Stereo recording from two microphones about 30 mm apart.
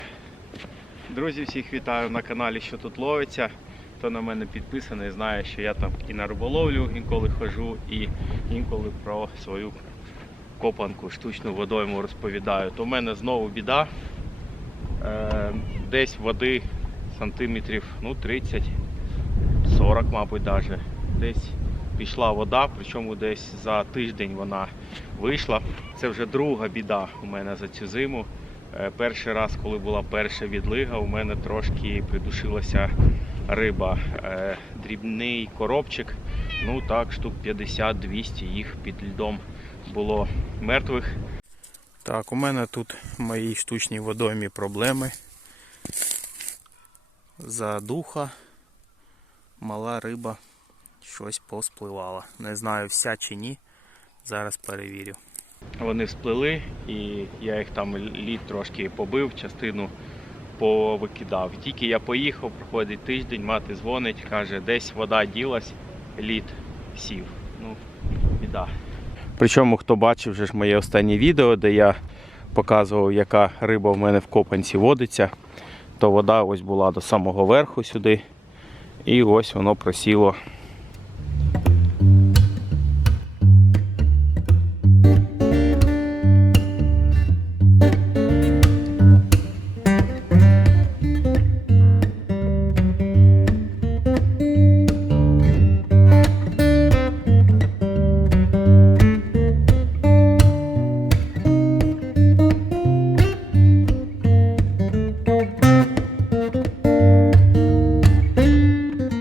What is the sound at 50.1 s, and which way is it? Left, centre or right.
Speech, centre.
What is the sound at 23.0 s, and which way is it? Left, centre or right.
Speech, centre.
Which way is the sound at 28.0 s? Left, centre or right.
Centre.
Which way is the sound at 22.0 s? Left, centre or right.
Centre.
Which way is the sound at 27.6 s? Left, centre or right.
Left.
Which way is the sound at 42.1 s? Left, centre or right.
Left.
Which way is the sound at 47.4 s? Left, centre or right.
Centre.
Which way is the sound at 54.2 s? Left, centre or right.
Left.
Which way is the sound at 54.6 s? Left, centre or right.
Left.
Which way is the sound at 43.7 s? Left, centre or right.
Left.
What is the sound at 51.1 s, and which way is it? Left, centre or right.
Speech, centre.